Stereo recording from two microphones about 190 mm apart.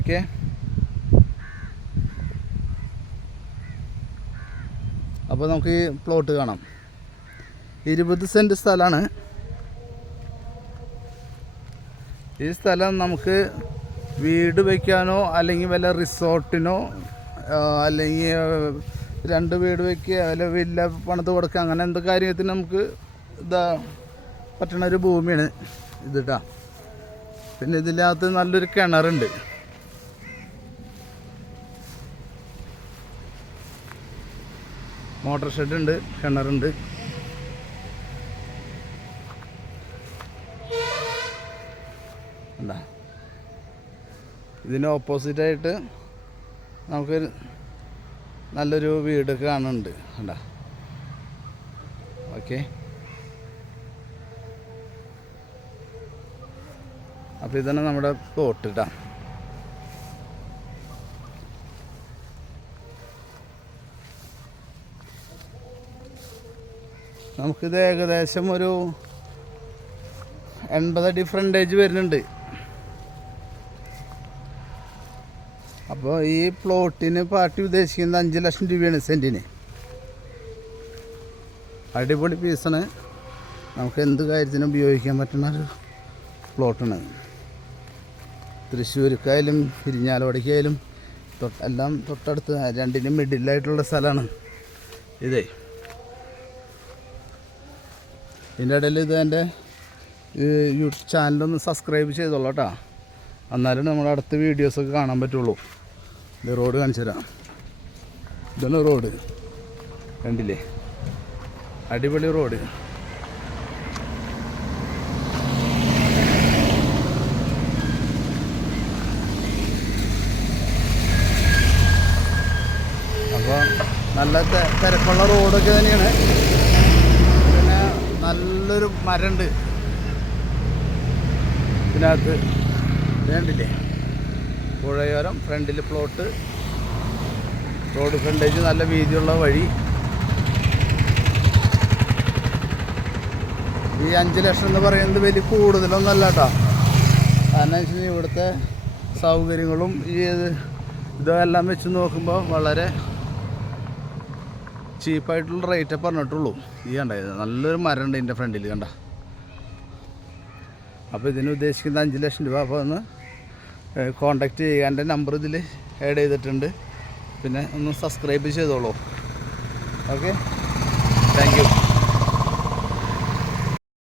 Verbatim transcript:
ওকে, അപ്പോൾ നമുക്ക് ഈ പ്ലോട്ട് കാണാം. ഇരുപത് സെൻറ്റ് സ്ഥലമാണ്. ഈ സ്ഥലം നമുക്ക് വീട് വയ്ക്കാനോ അല്ലെങ്കിൽ വല്ല റിസോർട്ടിനോ അല്ലെങ്കിൽ രണ്ട് വീട് വയ്ക്കുക അല്ല വില്ല പണിത് കൊടുക്കുക അങ്ങനെ എന്ത് കാര്യത്തിന് നമുക്ക് ഇതാ പറ്റണ ഒരു ഭൂമിയാണ് ഇത് കേട്ടോ. പിന്നെ ഇതിനകത്ത് നല്ലൊരു കിണറുണ്ട്. മോട്ടർ ഷെഡ് ഉണ്ട്, കിണറുണ്ട്. എന്താ ഇതിന് ഓപ്പോസിറ്റായിട്ട് നമുക്ക് നല്ലൊരു വീട് കാണുന്നുണ്ട് കണ്ടാ. ഓക്കെ, അപ്പോൾ ഇതാണ് നമ്മുടെ പ്ലോട്ട് കേട്ടോ. നമുക്കിത് ഏകദേശം ഒരു എൺപത് അടി ഫ്രണ്ടേജ് വരുന്നുണ്ട്. അപ്പോൾ ഈ പ്ലോട്ടിന് പാർട്ടി ഉദ്ദേശിക്കുന്നത് അഞ്ച് ലക്ഷം രൂപയാണ് സെൻറ്റിന്. അടിപൊളി പീസാണ്, നമുക്ക് എന്ത് കാര്യത്തിനും ഉപയോഗിക്കാൻ പറ്റുന്ന ഒരു പ്ലോട്ടാണ്. തൃശ്ശൂർക്കായാലും ഇരിഞ്ഞാലക്കുടയ്ക്കായാലും തൊട്ട് എല്ലാം തൊട്ടടുത്ത് രണ്ടിനും മിഡിലായിട്ടുള്ള സ്ഥലമാണ് ഇതേ. ഇതിൻ്റെ ഇടയിൽ ഇത് എൻ്റെ യൂട്യൂബ് ചാനലൊന്ന് സബ്സ്ക്രൈബ് ചെയ്തോളൂ കേട്ടോ, എന്നാലും നമ്മുടെ അടുത്ത വീഡിയോസൊക്കെ കാണാൻ പറ്റുള്ളൂ. ഇത് റോഡ് കാണിച്ചു തരാം. ഇതാണ് റോഡ്, കണ്ടില്ലേ, അടിപൊളി റോഡ്. അപ്പോൾ നല്ല തിരക്കുള്ള റോഡൊക്കെ തന്നെയാണ്. പിന്നെ നല്ലൊരു മരമുണ്ട് ഇതിനകത്ത്, കണ്ടില്ലേ, പുഴയോരം ഫ്രണ്ടിൽ പ്ലോട്ട്, റോഡ് ഫ്രണ്ടേജ്, നല്ല വീതിയുള്ള വഴി. ഈ അഞ്ച് ലക്ഷം എന്ന് പറയുന്നത് വലിയ കൂടുതലൊന്നല്ല കേട്ടോ. കാരണം വെച്ച് കഴിഞ്ഞാൽ ഇവിടുത്തെ സൗകര്യങ്ങളും ഈ ഇതെല്ലാം വെച്ച് നോക്കുമ്പോൾ വളരെ ചീപ്പായിട്ടുള്ള റേറ്റേ പറഞ്ഞിട്ടുള്ളൂ. ഈ കണ്ടായത് നല്ലൊരു മരം ഉണ്ട് ഇതിൻ്റെ ഫ്രണ്ടിൽ കണ്ട. അപ്പോൾ ഇതിന് ഉദ്ദേശിക്കുന്നത് അഞ്ച് ലക്ഷം രൂപ. അപ്പോൾ ഒന്ന് കോണ്ടാക്റ്റ് ചെയ്യുക. എൻ്റെ നമ്പർ ഇതിൽ ആഡ് ചെയ്തിട്ടുണ്ട്. പിന്നെ ഒന്ന് സബ്സ്ക്രൈബ് ചെയ്തോളൂ. Okay, thank you.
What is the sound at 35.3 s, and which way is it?
A man's voice, 5° left (ahead or behind).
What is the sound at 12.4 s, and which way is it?
Speech, 5° left (ahead or behind).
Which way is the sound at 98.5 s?
25° left (ahead or behind).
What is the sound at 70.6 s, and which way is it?
Speech, 20° right (ahead or behind).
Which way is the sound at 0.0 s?
Centre (ahead or behind).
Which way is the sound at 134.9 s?
5° left (ahead or behind).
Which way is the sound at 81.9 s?
10° left (ahead or behind).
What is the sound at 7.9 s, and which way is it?
Speech, 20° left (ahead or behind).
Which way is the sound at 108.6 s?
25° left (ahead or behind).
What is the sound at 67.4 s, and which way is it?
Speech, 15° right (ahead or behind).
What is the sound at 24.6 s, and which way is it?
A man's voice, 15° left (ahead or behind).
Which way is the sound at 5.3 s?
25° left (ahead or behind).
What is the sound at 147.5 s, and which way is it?
Speech, 25° left (ahead or behind).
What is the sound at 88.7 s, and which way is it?
Speech, 20° left (ahead or behind).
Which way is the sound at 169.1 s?
65° left (ahead or behind).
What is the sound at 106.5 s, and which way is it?
Speech, 25° left (ahead or behind).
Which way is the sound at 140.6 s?
40° right (ahead or behind).